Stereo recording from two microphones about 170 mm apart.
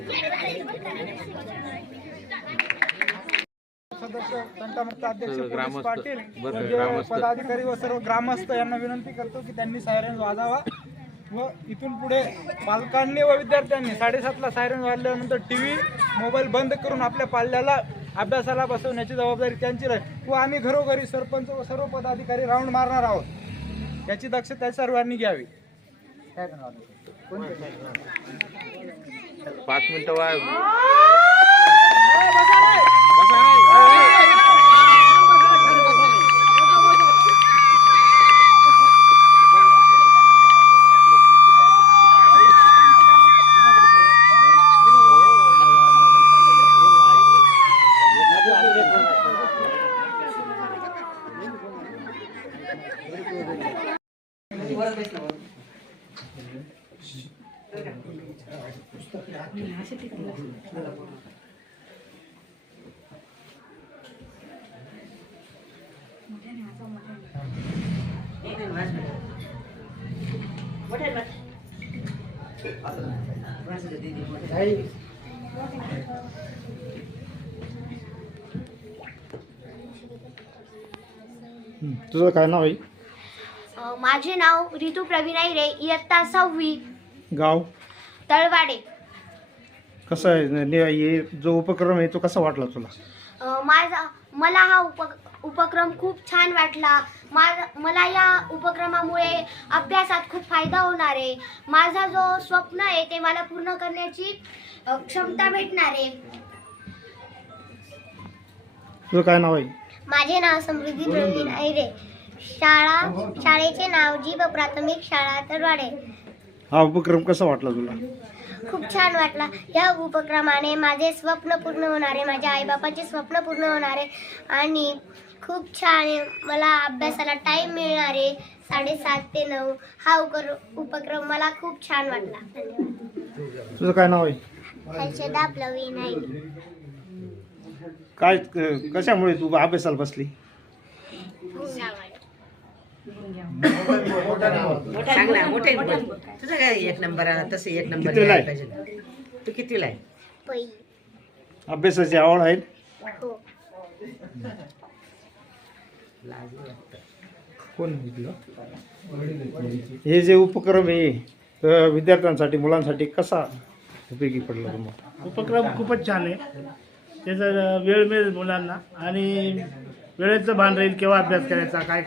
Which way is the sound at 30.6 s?
15° right (ahead or behind).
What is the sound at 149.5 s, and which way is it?
A woman's voice, 90° right.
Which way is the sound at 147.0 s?
90° right.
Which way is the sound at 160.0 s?
15° right (ahead or behind).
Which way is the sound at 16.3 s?
15° left (ahead or behind).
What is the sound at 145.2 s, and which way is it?
A woman's voice, 90° right.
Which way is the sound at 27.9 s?
90° right.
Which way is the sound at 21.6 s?
30° left (ahead or behind).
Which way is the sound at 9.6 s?
30° left (ahead or behind).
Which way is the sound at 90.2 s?
Centre (ahead or behind).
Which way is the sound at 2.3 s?
90° right.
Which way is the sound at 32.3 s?
35° left (ahead or behind).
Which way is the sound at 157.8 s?
15° right (ahead or behind).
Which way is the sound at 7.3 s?
15° left (ahead or behind).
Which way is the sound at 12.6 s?
25° left (ahead or behind).